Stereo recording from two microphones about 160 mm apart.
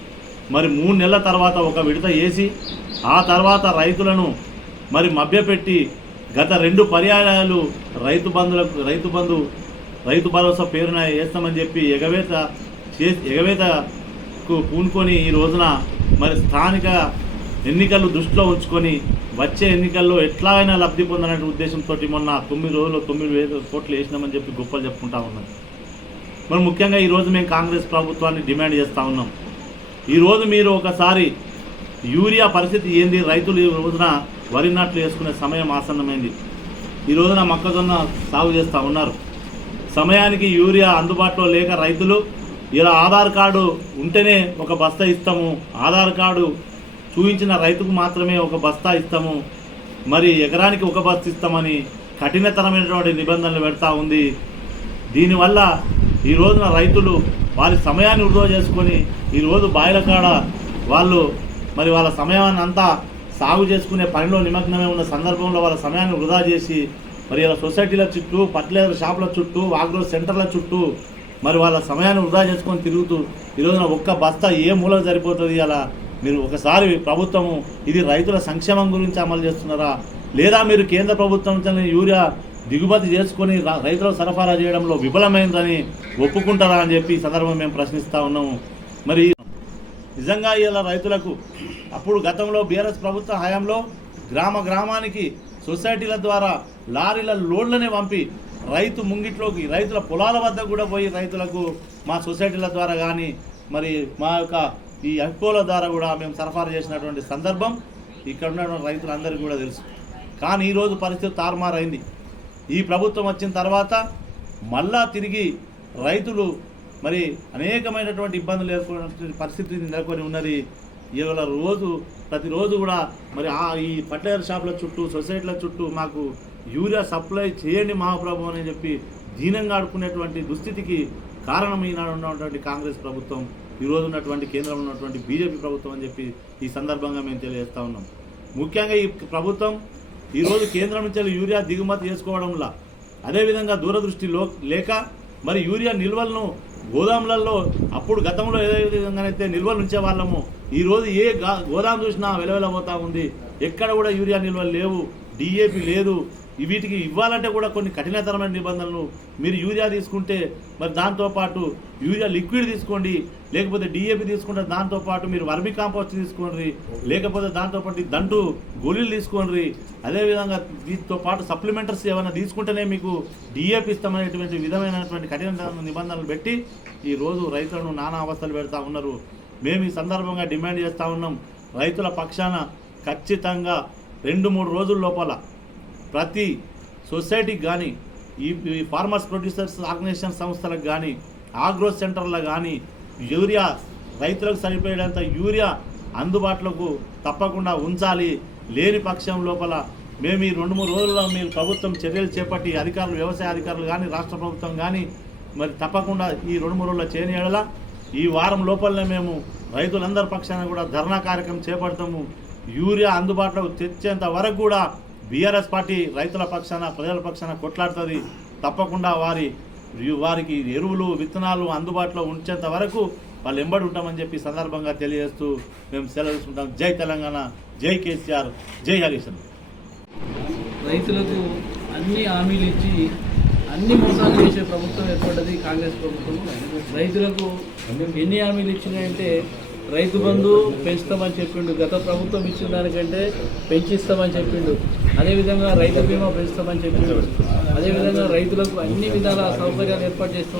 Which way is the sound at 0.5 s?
10° right (ahead or behind).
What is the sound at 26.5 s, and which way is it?
A man's voice, 10° right (ahead or behind).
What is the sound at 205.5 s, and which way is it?
A man's voice, 10° right (ahead or behind).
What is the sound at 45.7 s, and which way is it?
A man's voice, 10° right (ahead or behind).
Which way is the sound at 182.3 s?
5° right (ahead or behind).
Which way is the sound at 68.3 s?
15° right (ahead or behind).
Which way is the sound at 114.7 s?
5° right (ahead or behind).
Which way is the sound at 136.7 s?
10° right (ahead or behind).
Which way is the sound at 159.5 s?
5° right (ahead or behind).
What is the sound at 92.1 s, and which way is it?
A man's voice, centre (ahead or behind).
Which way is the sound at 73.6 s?
15° right (ahead or behind).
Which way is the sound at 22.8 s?
10° right (ahead or behind).